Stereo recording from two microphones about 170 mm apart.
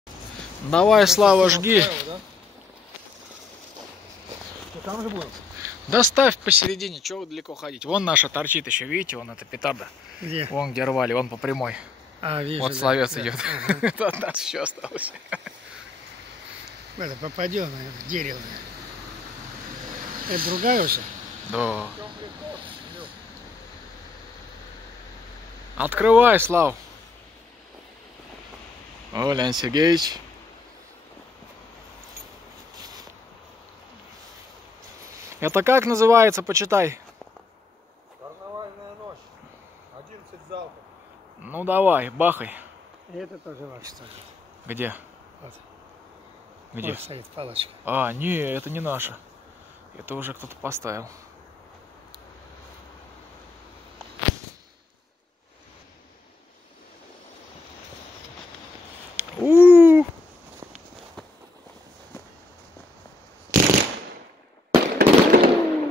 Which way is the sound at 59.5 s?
10° right (ahead or behind).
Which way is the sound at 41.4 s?
10° right (ahead or behind).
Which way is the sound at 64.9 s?
60° right (ahead or behind).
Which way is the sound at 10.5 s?
5° right (ahead or behind).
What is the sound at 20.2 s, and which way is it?
Speech, 55° right (ahead or behind).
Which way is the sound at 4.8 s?
10° right (ahead or behind).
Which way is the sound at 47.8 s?
10° right (ahead or behind).